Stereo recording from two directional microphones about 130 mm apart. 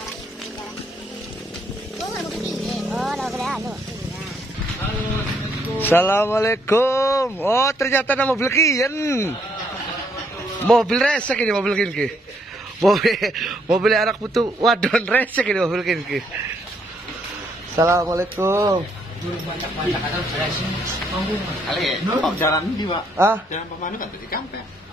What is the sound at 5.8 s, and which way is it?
A man's voice, 15° left (ahead or behind).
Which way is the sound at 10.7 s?
5° left (ahead or behind).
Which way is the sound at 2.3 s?
Centre (ahead or behind).